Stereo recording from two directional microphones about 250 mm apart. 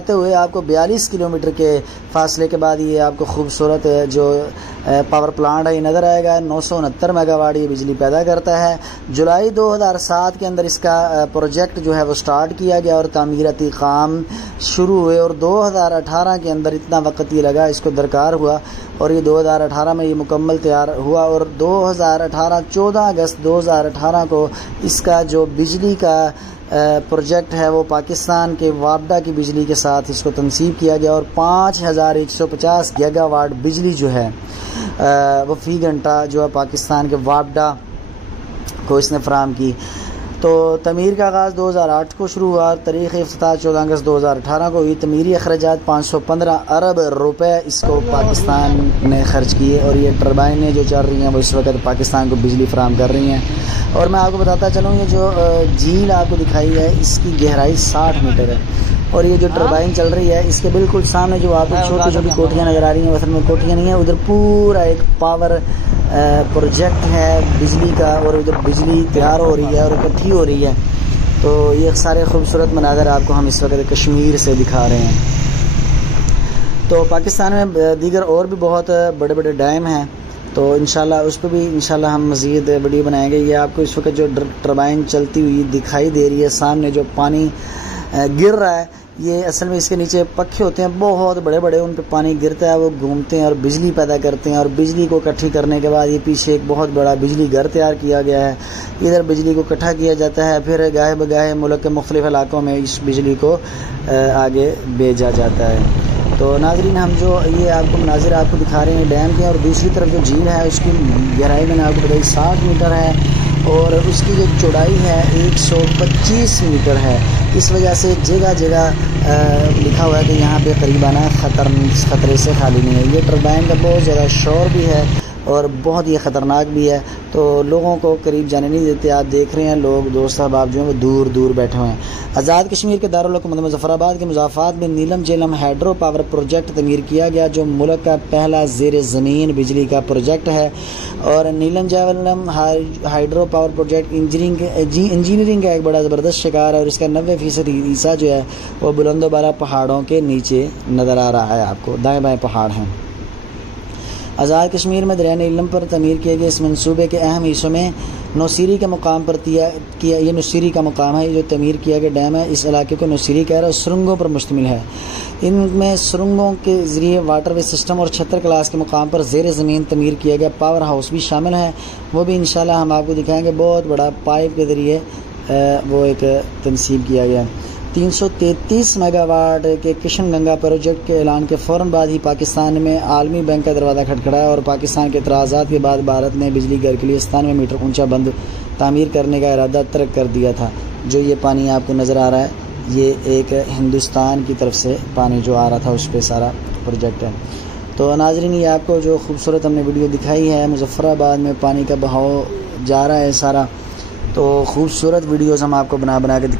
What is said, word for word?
हुए आपको बयालीस किलोमीटर के फासले के बाद ये आपको खूबसूरत जो पावर प्लांट है ये नज़र आएगा। नौ सौ उनहत्तर मेगावाट ये बिजली पैदा करता है। जुलाई दो हज़ार सात के अंदर इसका प्रोजेक्ट जो है वो स्टार्ट किया गया और तामीराती काम शुरू हुए और दो हज़ार अठारह के अंदर इतना वक्त ये लगा, इसको दरकार हुआ और ये दो हज़ार अठारह में ये मुकम्मल तैयार हुआ और दो हज़ार अठारह चौदह अगस्त दो हज़ार अठारह को इसका जो बिजली का प्रोजेक्ट है वो पाकिस्तान के वापडा की बिजली के साथ इसको तनसीब किया गया और पाँच हज़ार एक सौ पचास गीगावाट बिजली जो है वो फी घंटा जो है पाकिस्तान के वापडा को इसने फराहम की। तो तमीर का आगाज़ दो हज़ार आठ को शुरू हुआ और तारीख़ इफ्तिताह चौदह अगस्त दो हज़ार अठारह को हुई। तमीरी अखराजात पाँच सौ पंद्रह अरब रुपए इसको पाकिस्तान ने खर्च किए और ये टर्बाइनें जो चल रही हैं वो इस वक्त पाकिस्तान को बिजली फराहम कर रही हैं। और मैं आपको बताता चलूँ ये जो झील आपको दिखाई है इसकी गहराई साठ मीटर है और ये जो टर्बाइन चल रही है इसके बिल्कुल सामने जो आपको छोटी छोटी कोठियाँ नज़र आ रही हैं, असल में कोठियाँ नहीं है, उधर पूरा एक पावर प्रोजेक्ट है बिजली का और उधर बिजली तैयार हो रही है और इकट्ठी हो रही है। तो ये सारे खूबसूरत मनाज़र आपको हम इस वक्त कश्मीर से दिखा रहे हैं। तो पाकिस्तान में दीगर और भी बहुत बड़े बड़े डैम हैं, तो इंशाल्लाह उस पर भी इंशाल्लाह हम मज़ीद वीडियो बनाएंगे। ये आपको इस वक्त जो टर्बाइन चलती हुई दिखाई दे रही है, सामने जो पानी गिर रहा है, ये असल में इसके नीचे पखे होते हैं बहुत बड़े बड़े, उन पे पानी गिरता है, वो घूमते हैं और बिजली पैदा करते हैं और बिजली को इकट्ठी करने के बाद ये पीछे एक बहुत बड़ा बिजली घर तैयार किया गया है। इधर बिजली को इकट्ठा किया जाता है, फिर गाहे बगाहे मुल्क के मुख्तलिफ इलाकों में इस बिजली को आगे भेजा जाता है। तो नाज़रीन, हम जो ये आपको मनाज़िर आपको दिखा रहे हैं डैम के, और दूसरी तरफ जो झील है उसकी गहराई मैंने आपको बताई साठ मीटर है और उसकी जो चौड़ाई है एक सौ पच्चीस मीटर है। इस वजह से जगह जगह लिखा हुआ है कि यहाँ पे करीबाना ख़तर ख़तरे से खाली नहीं है। ये टर्बाइन का बहुत ज़्यादा शोर भी है और बहुत ही ख़तरनाक भी है, तो लोगों को करीब जाने नहीं देते। आप देख रहे हैं लोग दोस्त अहबाब जो हैं वो दूर दूर बैठे हुए हैं। आज़ाद कश्मीर के दारुल हुकूमत मुज़फ़्फ़राबाद के मुज़ाफ़ात में नीलम झेलम हाइड्रो पावर प्रोजेक्ट तमीर किया गया, जो मुल्क का पहला ज़ेर ज़मीन बिजली का प्रोजेक्ट है। और नीलम Jhelum hydro power project engineering engineering का एक बड़ा ज़बरदस्त शिकार है और इसका नब्बे फ़ीसद हिस्सा जो है वो बुलंदोबाला पहाड़ों के नीचे नज़र आ रहा है। आपको दाएँ बाएँ पहाड़ हैं। आज़ाद कश्मीर में दरिया नीलम पर तमीर किए गए इस मंसूबे के अहम हिस्सों में नौसीरी के मुकाम पर किया ये नौसीरी का मुकाम है। ये जो तमीर किया गया डैम है इस इलाके को नौसीरी कह रहा है, सुरंगों पर मुश्तमिल है। इनमें सुरंगों के ज़रिए वाटरवे सिस्टम और छत्तर क्लास के मुकाम पर ज़ेर ज़मीन तमीर किया गया पावर हाउस भी शामिल है, वो भी इंशाल्लाह हम आपको दिखाएँगे। बहुत बड़ा पाइप के ज़रिए वो एक तनसीब किया गया। तीन सौ तैंतीस मेगावाट के किशन गंगा प्रोजेक्ट के ऐलान के फ़ौरन बाद ही पाकिस्तान में आलमी बैंक का दरवाज़ा खटखड़ाया और पाकिस्तान के एतराज़ात के बाद भारत ने बिजली घर के लिए सतानवे मीटर ऊंचा बंद तामीर करने का इरादा तर्क कर दिया था। जो ये पानी आपको नज़र आ रहा है ये एक हिंदुस्तान की तरफ से पानी जो आ रहा था उस पर सारा प्रोजेक्ट है। तो नाज़रीन, ये आपको जो खूबसूरत हमने वीडियो दिखाई है, मुज़फ़्फ़राबाद में पानी का बहाव जा रहा है सारा, तो खूबसूरत वीडियोज़ हम आपको बना बना के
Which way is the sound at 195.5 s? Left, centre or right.
Right.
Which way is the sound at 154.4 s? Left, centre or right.
Right.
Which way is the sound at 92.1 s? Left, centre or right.
Centre.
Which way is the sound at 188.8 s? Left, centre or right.
Right.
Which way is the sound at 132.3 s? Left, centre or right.
Right.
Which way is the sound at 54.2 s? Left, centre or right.
Centre.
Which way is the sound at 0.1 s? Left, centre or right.
Centre.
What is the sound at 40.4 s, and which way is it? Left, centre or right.
Speech, centre.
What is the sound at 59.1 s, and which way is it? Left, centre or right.
Speech, centre.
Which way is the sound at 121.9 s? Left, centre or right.
Centre.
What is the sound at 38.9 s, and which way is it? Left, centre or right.
Speech, centre.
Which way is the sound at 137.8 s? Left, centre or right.
Right.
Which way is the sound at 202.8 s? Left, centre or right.
Centre.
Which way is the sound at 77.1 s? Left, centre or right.
Centre.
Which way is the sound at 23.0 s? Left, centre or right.
Centre.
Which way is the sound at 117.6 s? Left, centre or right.
Centre.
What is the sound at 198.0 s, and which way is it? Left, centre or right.
Speech, right.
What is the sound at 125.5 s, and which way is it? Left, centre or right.
Speech, centre.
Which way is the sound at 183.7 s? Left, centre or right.
Right.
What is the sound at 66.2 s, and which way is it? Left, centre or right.
Speech, centre.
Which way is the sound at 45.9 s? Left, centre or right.
Centre.